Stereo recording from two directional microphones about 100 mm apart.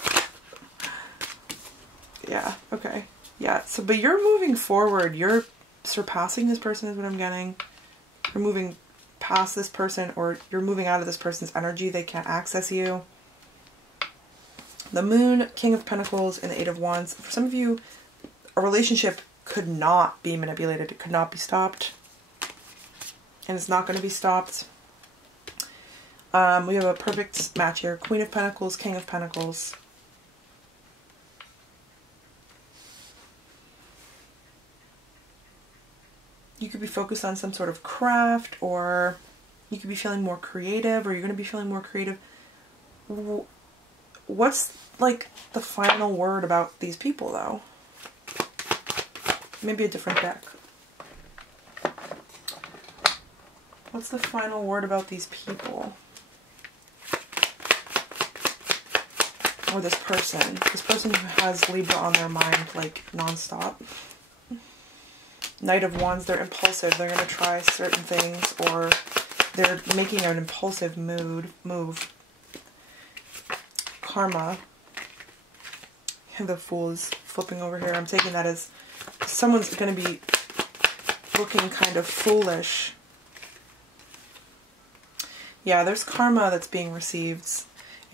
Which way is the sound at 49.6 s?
25° right (ahead or behind).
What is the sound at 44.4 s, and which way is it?
Speech, 30° right (ahead or behind).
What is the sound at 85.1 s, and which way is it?
Speech, 30° right (ahead or behind).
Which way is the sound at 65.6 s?
25° right (ahead or behind).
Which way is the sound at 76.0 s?
30° right (ahead or behind).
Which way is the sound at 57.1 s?
15° right (ahead or behind).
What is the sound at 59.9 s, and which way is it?
Speech, 15° right (ahead or behind).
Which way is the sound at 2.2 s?
25° right (ahead or behind).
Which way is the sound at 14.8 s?
30° right (ahead or behind).